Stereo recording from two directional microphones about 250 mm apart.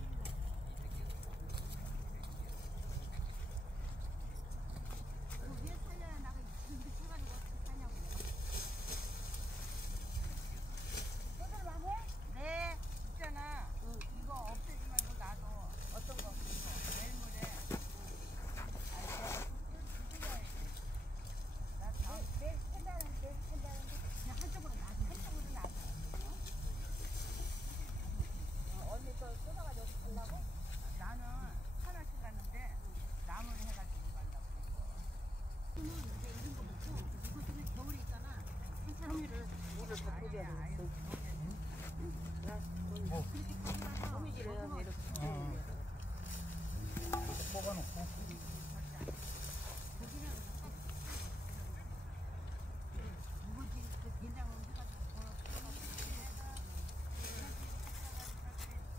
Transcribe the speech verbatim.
나는 하나씩 갔는데 나무를 해가지고 말라고. 이제 이런 거 먹고 이것들은 겨울에 있잖아. 한참을 물을 다 뿌려야 돼. 그렇게 가져가서 거미질을 해서 이렇게 뽑아놓고. 거기는 무거지 된장을 해가지고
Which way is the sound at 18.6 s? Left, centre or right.
Centre.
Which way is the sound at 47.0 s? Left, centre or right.
Centre.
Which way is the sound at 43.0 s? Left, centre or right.
Centre.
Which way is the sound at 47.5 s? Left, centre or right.
Left.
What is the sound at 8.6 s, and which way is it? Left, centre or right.
Vehicle, left.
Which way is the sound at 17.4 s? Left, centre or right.
Centre.